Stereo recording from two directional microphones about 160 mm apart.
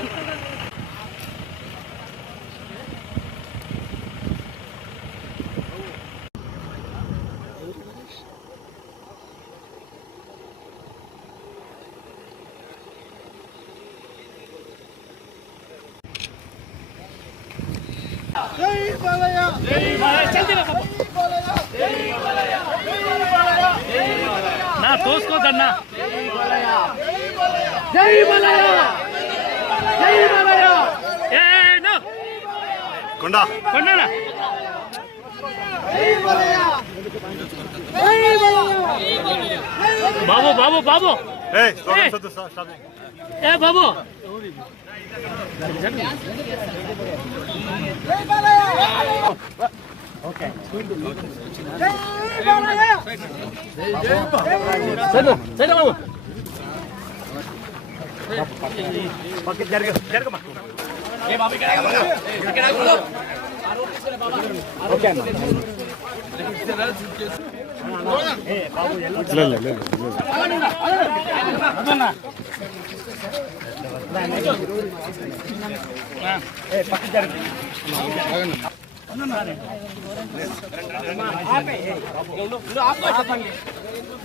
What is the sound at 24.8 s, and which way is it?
Speech, 25° left (ahead or behind).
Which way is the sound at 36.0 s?
20° left (ahead or behind).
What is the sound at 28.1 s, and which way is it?
A man's voice, 30° left (ahead or behind).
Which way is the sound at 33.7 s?
35° left (ahead or behind).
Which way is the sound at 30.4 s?
45° left (ahead or behind).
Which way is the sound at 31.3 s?
30° left (ahead or behind).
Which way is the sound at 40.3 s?
50° left (ahead or behind).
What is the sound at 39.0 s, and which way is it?
Speech, centre (ahead or behind).